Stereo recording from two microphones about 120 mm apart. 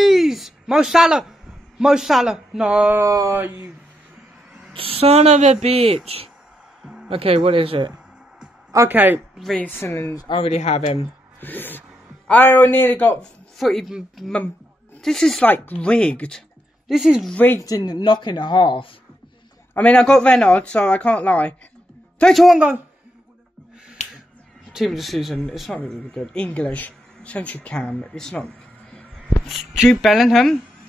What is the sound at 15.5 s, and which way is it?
A man's voice, 15° left (ahead or behind).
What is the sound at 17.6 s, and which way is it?
Speech, 35° left (ahead or behind).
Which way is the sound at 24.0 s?
75° left (ahead or behind).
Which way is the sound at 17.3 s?
15° left (ahead or behind).